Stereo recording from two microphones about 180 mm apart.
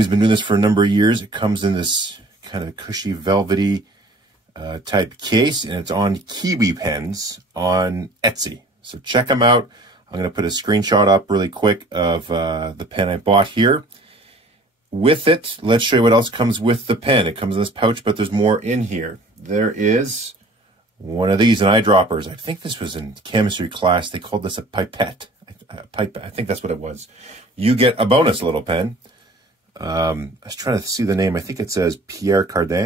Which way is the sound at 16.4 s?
30° right (ahead or behind).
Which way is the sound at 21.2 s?
25° right (ahead or behind).